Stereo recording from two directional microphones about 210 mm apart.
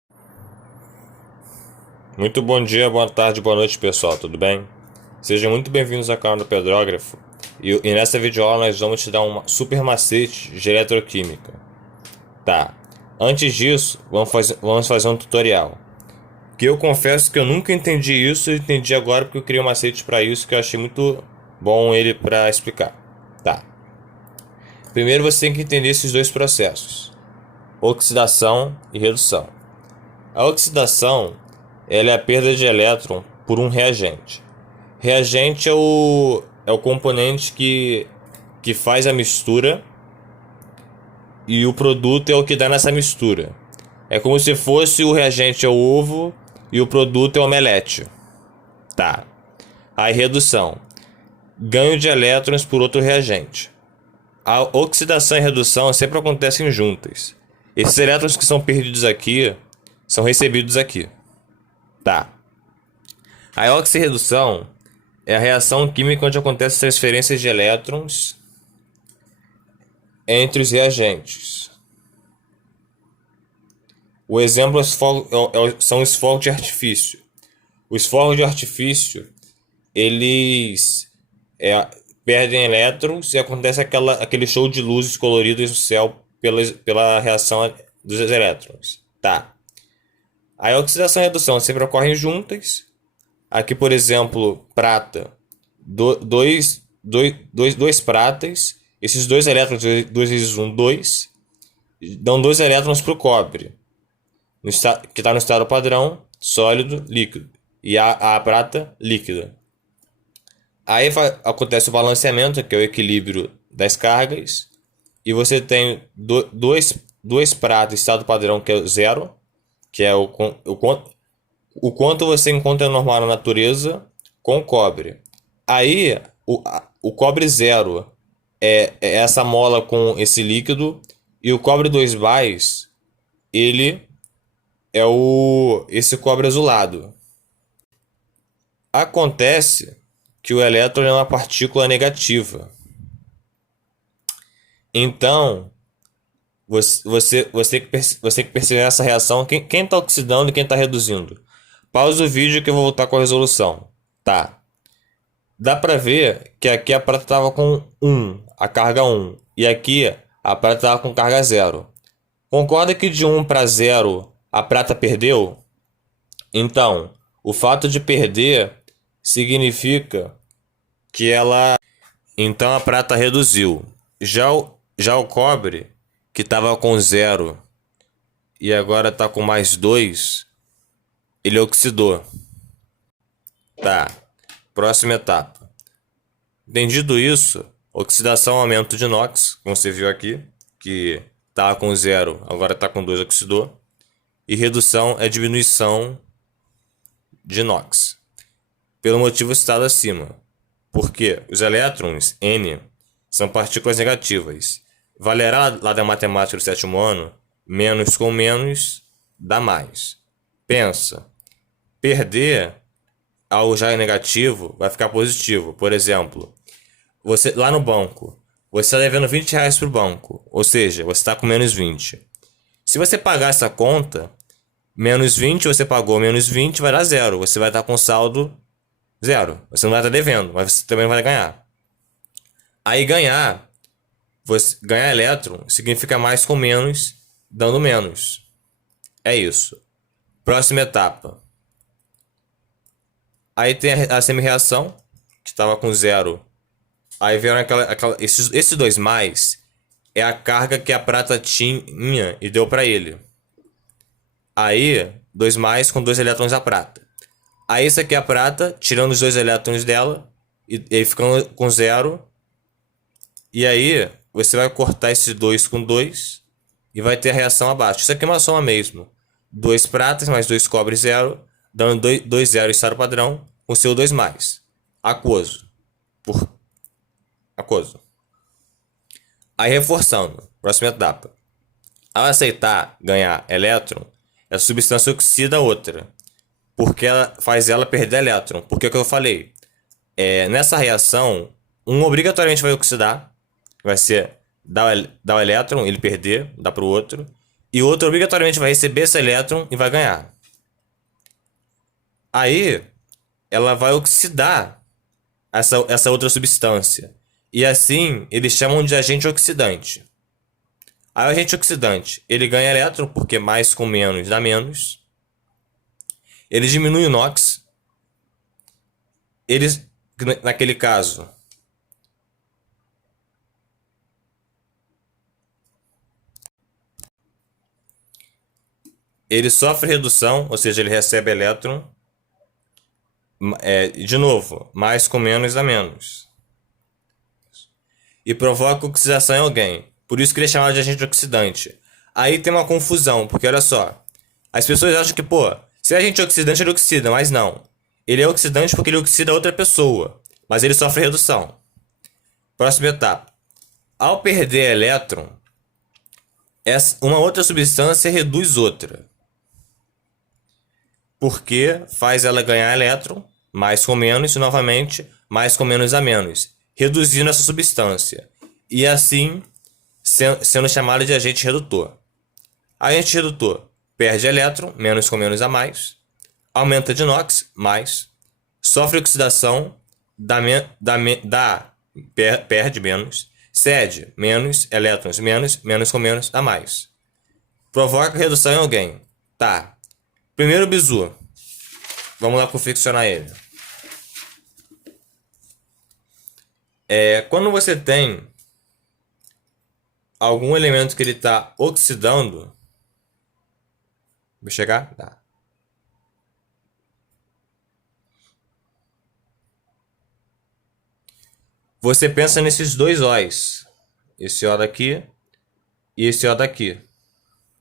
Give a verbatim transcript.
Muito bom dia, boa tarde, boa noite, pessoal, tudo bem? Sejam muito bem-vindos ao canal do Pedrógrafo e, e nessa videoaula nós vamos te dar um super macete de eletroquímica. Tá, antes disso, vamos fazer, vamos fazer um tutorial. Que eu confesso que eu nunca entendi isso, eu entendi agora porque eu criei um macete para isso que eu achei muito bom ele para explicar. Tá. Primeiro você tem que entender esses dois processos, oxidação e redução. A oxidação ela é a perda de elétron por um reagente. Reagente é o, é o componente que, que faz a mistura e o produto é o que dá nessa mistura. É como se fosse o reagente é o ovo e o produto é o omelete. Tá. Aí redução. Ganho de elétrons por outro reagente. A oxidação e redução sempre acontecem juntas. Esses elétrons que são perdidos aqui são recebidos aqui. Tá. A oxirredução é a reação química onde acontece transferências de elétrons entre os reagentes. O exemplo é, são os fogos de artifício. Os fogos de artifício eles é, perdem elétrons e acontece aquela, aquele show de luzes coloridas no céu pela, pela reação dos elétrons. Tá. A oxidação e a redução sempre ocorrem juntas. Aqui, por exemplo, prata, do, dois, dois, dois, dois pratas, esses dois elétrons, dois vezes um, dois, dão dois elétrons para o cobre, no estado, que está no estado padrão, sólido, líquido, e a, a prata, líquida. Aí vai, acontece o balanceamento, que é o equilíbrio das cargas, e você tem do, dois, dois pratas, estado padrão, que é zero, que é o, o, o quanto você encontra normal na natureza com cobre. Aí, o, o cobre zero é, é essa mola com esse líquido, e o cobre dois mais, ele é o, esse cobre azulado. Acontece que o elétron é uma partícula negativa. Então, Você, você, você, que você tem que perceber essa reação. Quem está oxidando e quem está reduzindo. Pausa o vídeo que eu vou voltar com a resolução. Tá. Dá para ver que aqui a prata estava com um, a carga um. E aqui a prata estava com carga zero. Concorda que de um para zero a prata perdeu? Então, o fato de perder significa que ela... Então a prata reduziu. Já o, já o cobre, que estava com zero e agora está com mais dois, ele oxidou. Tá. Próxima etapa. Entendido isso, oxidação, aumento de NOx, como você viu aqui, que estava com zero, agora está com dois, oxidou. E redução é diminuição de NOx, pelo motivo citado acima. Porque os elétrons, N, são partículas negativas. Valerá lá da matemática do sétimo ano, menos com menos dá mais. Pensa, perder algo já é negativo vai ficar positivo. Por exemplo, você lá no banco, você está devendo vinte reais para o banco, ou seja, você está com menos vinte. Se você pagar essa conta, menos vinte, você pagou menos vinte, vai dar zero. Você vai estar com saldo zero. Você não vai estar devendo, mas você também não vai ganhar. Aí ganhar, você, ganhar elétron significa mais com menos, dando menos. É isso. Próxima etapa. Aí tem a, a semi-reação, que estava com zero. Aí vieram aquela, aquela, esses, esses dois mais, é a carga que a prata tinha e deu para ele. Aí, dois mais com dois elétrons da prata. Aí isso aqui é a prata, tirando os dois elétrons dela, e ele ficando com zero. E aí, você vai cortar esses dois com dois, e vai ter a reação abaixo. Isso aqui é uma soma mesmo. dois pratas mais dois cobre zero, dando dois zero estado padrão, com seu dois mais. Aquoso. Por... Aquoso. Aí reforçando, próxima etapa. Ao aceitar ganhar elétron, essa substância oxida a outra, porque ela faz ela perder elétron. Porque é o que eu falei, é, nessa reação, um obrigatoriamente vai oxidar, vai ser dar, dar o elétron, ele perder, dá para o outro, e o outro obrigatoriamente vai receber esse elétron e vai ganhar. Aí, ela vai oxidar essa, essa outra substância. E assim, eles chamam de agente oxidante. Aí o agente oxidante, ele ganha elétron, porque mais com menos dá menos. Ele diminui o NOx. Ele, naquele caso, ele sofre redução, ou seja, ele recebe elétron. É, de novo, mais com menos dá menos. E provoca oxidação em alguém. Por isso que ele é chamado de agente oxidante. Aí tem uma confusão, porque olha só. As pessoas acham que, pô, se é agente oxidante, ele oxida, mas não. Ele é oxidante porque ele oxida outra pessoa, mas ele sofre redução. Próxima etapa. Ao perder elétron, uma outra substância reduz outra. Porque faz ela ganhar elétron, mais com menos, e novamente, mais com menos a menos, reduzindo essa substância. E assim, sendo chamada de agente redutor. Agente redutor perde elétron, menos com menos a mais, aumenta de NOx, mais, sofre oxidação, dá, dá, dá per, perde menos, cede, menos, elétrons, menos, menos com menos a mais. Provoca redução em alguém. Tá. Primeiro bizu. Vamos lá confeccionar ele. É, quando você tem algum elemento que ele está oxidando, vou chegar? Tá. Você pensa nesses dois O's. Esse O daqui e esse O daqui.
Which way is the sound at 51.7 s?
35° right (ahead or behind).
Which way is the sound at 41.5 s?
25° right (ahead or behind).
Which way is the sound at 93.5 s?
40° right (ahead or behind).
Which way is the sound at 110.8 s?
35° right (ahead or behind).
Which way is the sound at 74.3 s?
30° right (ahead or behind).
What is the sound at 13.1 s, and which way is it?
Speech, 30° right (ahead or behind).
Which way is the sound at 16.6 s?
45° right (ahead or behind).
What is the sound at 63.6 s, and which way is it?
Speech, 45° right (ahead or behind).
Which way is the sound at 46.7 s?
30° right (ahead or behind).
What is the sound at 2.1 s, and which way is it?
Speech, 35° right (ahead or behind).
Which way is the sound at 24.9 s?
35° right (ahead or behind).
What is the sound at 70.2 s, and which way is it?
Speech, 30° right (ahead or behind).